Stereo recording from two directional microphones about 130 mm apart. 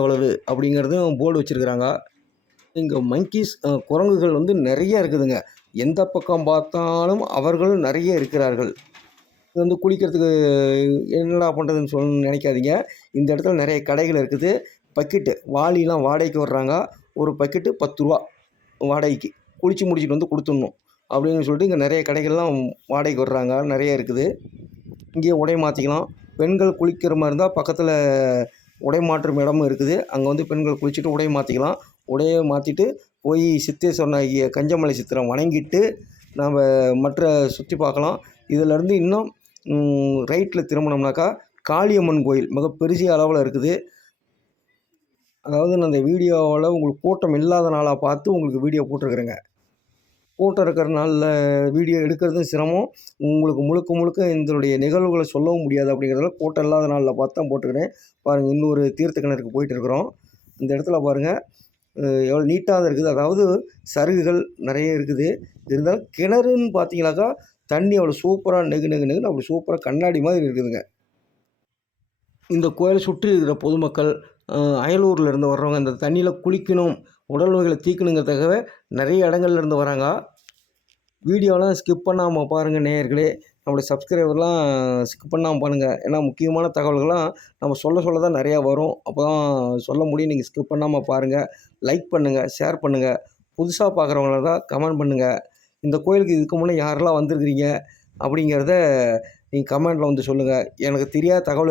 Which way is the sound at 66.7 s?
20° left (ahead or behind).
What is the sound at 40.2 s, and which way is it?
Speech, 30° left (ahead or behind).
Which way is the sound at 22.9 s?
30° left (ahead or behind).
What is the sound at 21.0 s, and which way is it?
Speech, 35° left (ahead or behind).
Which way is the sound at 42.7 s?
30° left (ahead or behind).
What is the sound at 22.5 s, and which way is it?
Speech, 10° left (ahead or behind).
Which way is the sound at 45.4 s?
35° left (ahead or behind).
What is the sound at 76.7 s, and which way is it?
Speech, 10° left (ahead or behind).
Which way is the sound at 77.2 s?
35° left (ahead or behind).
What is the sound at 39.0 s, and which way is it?
Speech, 5° left (ahead or behind).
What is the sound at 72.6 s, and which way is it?
Speech, 45° left (ahead or behind).